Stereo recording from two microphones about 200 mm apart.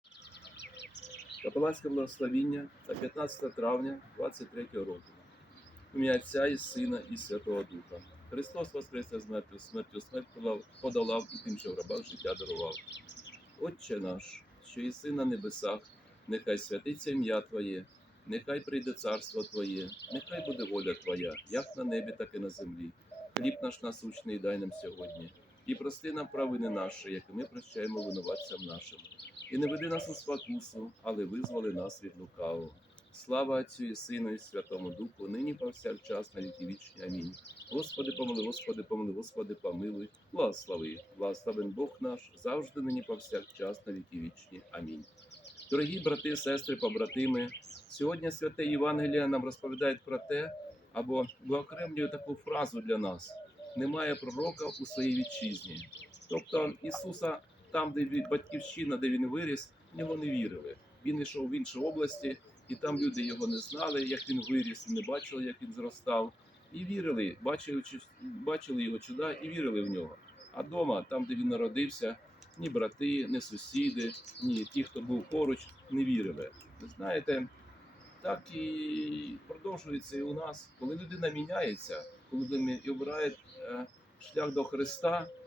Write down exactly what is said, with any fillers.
Капеланське благословіння та п'ятнадцятого травня двадцять третього року. В ім'я Отця і Сина і Святого Духа. Христос воскресне з мертвих, смертю смерть подолав і тим, що в гробах життя дарував. Отче наш, що єси на небесах, нехай святиться ім'я Твоє, нехай прийде царство Твоє, нехай буде воля Твоя, як на небі, так і на землі. Хліб наш насущний дай нам сьогодні. І прости нам провини наші, як і ми прощаємо винуватцям нашим. І не веди нас у спокусу, але визволи нас від лукавого. Слава Отцю і Сину і Святому Духу, нині повсякчас на віки вічні. Амінь. Господи помилуй, Господи помилуй, Господи помилуй, благослови. Благословен Бог наш, завжди нині повсякчас на віки вічні. Амінь. Дорогі брати, сестри, побратими, сьогодні Святе Євангеліє нам розповідає про те, або виокремлює таку фразу для нас: немає пророка у своїй вітчизні. Тобто Ісуса там, де батьківщина, де Він виріс, в Нього не вірили. Він йшов в інші області, і там люди Його не знали, як Він виріс, не бачили, як Він зростав. І вірили, бачили, бачили Його чуда і вірили в Нього. А вдома, там, де Він народився, ні брати, ні сусіди, ні ті, хто був поруч, не вірили. Ви знаєте, так і продовжується і у нас. Коли людина міняється, коли людина обирає шлях до Христа,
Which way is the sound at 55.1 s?
60° left (ahead or behind).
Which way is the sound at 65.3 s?
5° left (ahead or behind).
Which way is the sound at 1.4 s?
5° left (ahead or behind).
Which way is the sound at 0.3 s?
60° left (ahead or behind).